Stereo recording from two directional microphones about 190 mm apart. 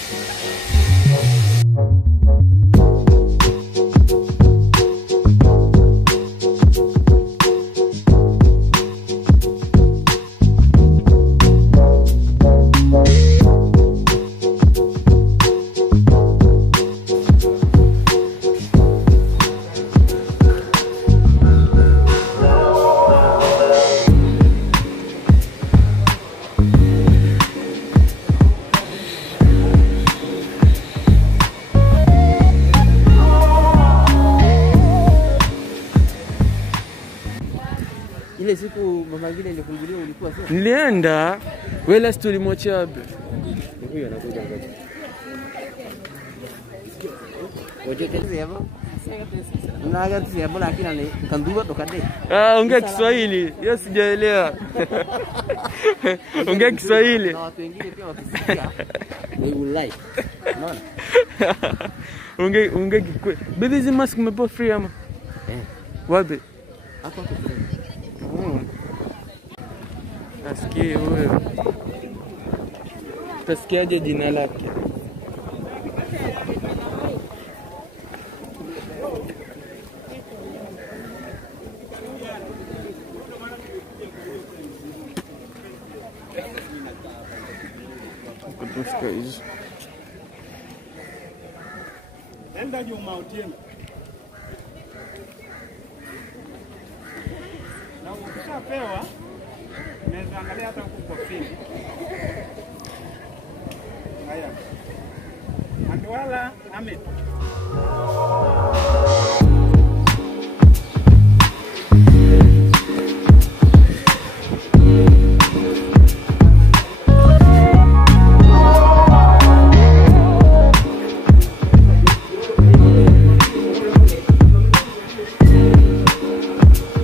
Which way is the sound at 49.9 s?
15° right (ahead or behind).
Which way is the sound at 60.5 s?
5° left (ahead or behind).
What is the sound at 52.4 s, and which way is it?
A man's voice, 5° left (ahead or behind).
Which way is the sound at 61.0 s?
5° right (ahead or behind).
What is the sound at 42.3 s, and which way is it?
Speech, 10° left (ahead or behind).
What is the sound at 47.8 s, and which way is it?
Speech, 50° right (ahead or behind).